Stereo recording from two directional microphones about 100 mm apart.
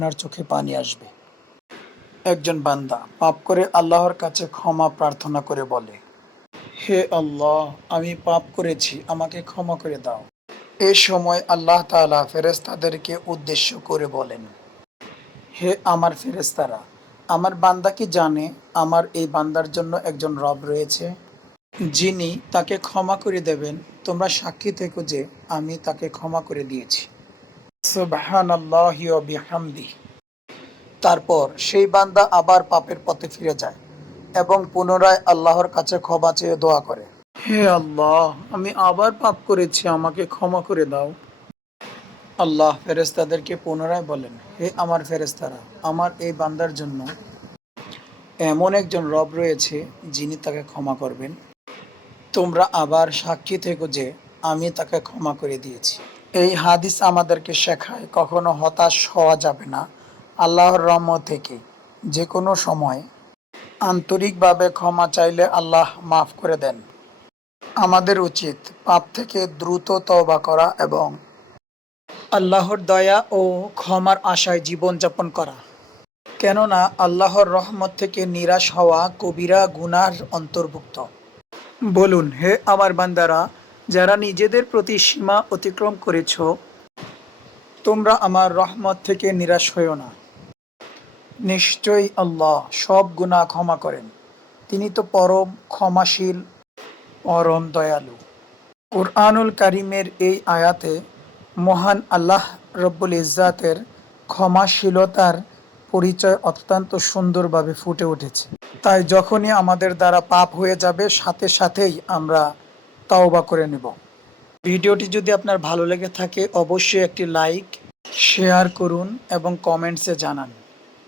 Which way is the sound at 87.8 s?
15° left (ahead or behind).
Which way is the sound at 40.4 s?
20° left (ahead or behind).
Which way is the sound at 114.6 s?
15° left (ahead or behind).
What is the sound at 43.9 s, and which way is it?
A man's voice, centre (ahead or behind).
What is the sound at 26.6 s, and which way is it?
Speech, 40° right (ahead or behind).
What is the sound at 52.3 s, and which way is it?
A man's voice, 5° left (ahead or behind).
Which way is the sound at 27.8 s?
20° left (ahead or behind).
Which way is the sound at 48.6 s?
5° left (ahead or behind).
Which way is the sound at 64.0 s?
15° left (ahead or behind).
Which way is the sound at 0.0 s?
20° left (ahead or behind).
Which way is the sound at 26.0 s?
20° right (ahead or behind).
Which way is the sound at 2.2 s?
15° left (ahead or behind).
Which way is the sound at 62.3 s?
15° left (ahead or behind).